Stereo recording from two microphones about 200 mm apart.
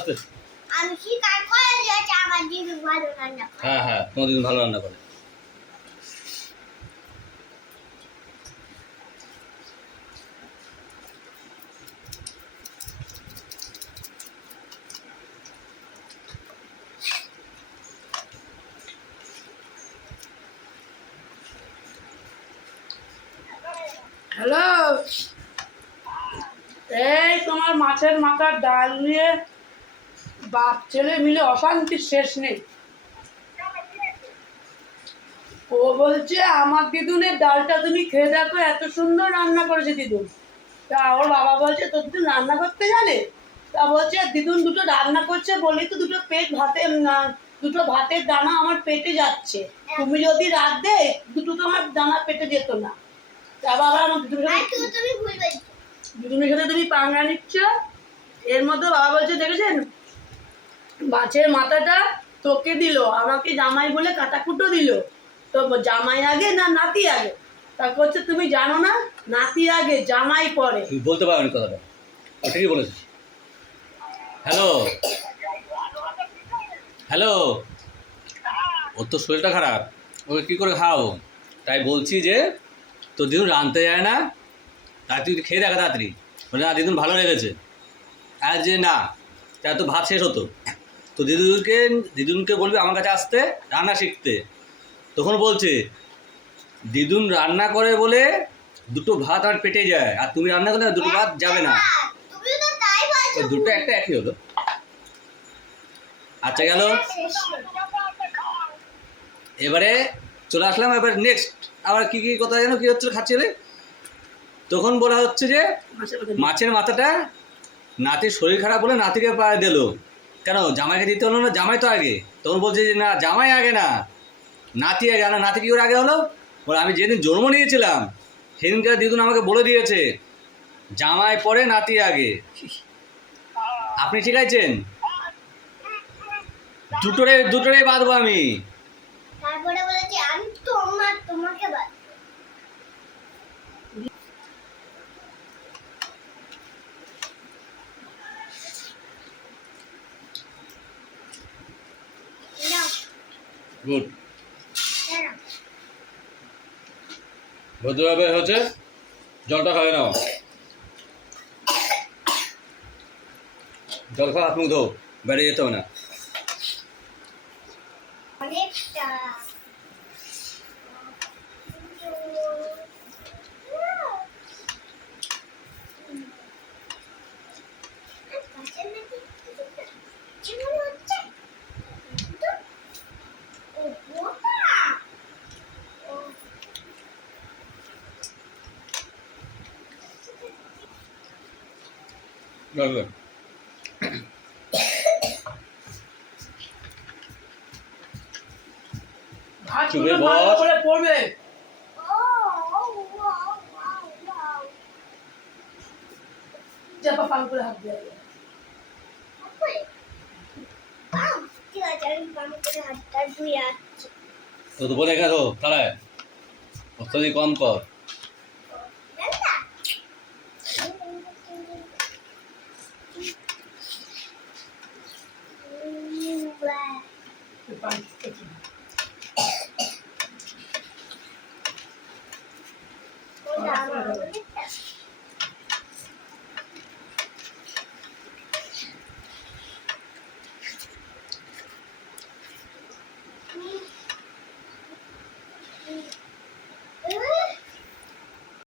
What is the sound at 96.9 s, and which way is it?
Speech, 15° right (ahead or behind).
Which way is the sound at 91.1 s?
15° right (ahead or behind).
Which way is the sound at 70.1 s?
5° right (ahead or behind).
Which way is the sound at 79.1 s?
15° right (ahead or behind).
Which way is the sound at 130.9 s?
15° right (ahead or behind).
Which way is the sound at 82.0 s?
40° left (ahead or behind).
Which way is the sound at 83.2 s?
15° right (ahead or behind).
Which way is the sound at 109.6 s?
15° right (ahead or behind).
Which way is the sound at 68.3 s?
5° right (ahead or behind).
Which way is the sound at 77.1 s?
15° right (ahead or behind).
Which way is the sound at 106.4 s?
15° right (ahead or behind).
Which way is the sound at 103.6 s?
15° right (ahead or behind).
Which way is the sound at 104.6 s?
15° left (ahead or behind).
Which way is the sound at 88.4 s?
15° right (ahead or behind).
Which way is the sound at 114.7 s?
15° right (ahead or behind).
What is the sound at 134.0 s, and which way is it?
Speech, 15° right (ahead or behind).